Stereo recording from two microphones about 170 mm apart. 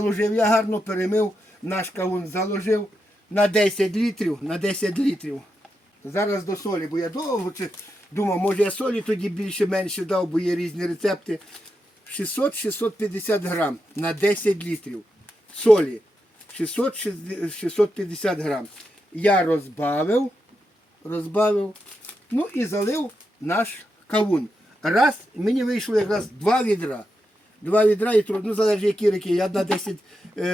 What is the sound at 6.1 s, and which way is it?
Speech, 15° left (ahead or behind).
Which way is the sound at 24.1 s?
5° left (ahead or behind).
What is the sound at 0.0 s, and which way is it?
Speech, 5° left (ahead or behind).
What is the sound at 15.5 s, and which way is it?
Speech, 5° left (ahead or behind).